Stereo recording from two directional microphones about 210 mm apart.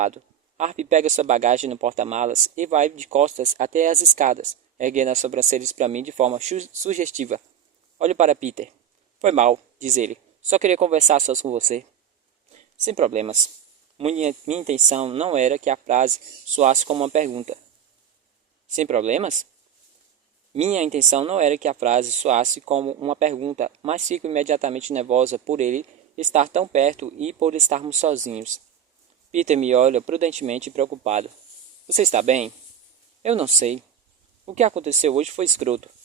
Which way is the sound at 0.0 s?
35° right (ahead or behind).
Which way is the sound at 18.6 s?
35° right (ahead or behind).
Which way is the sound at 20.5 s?
35° right (ahead or behind).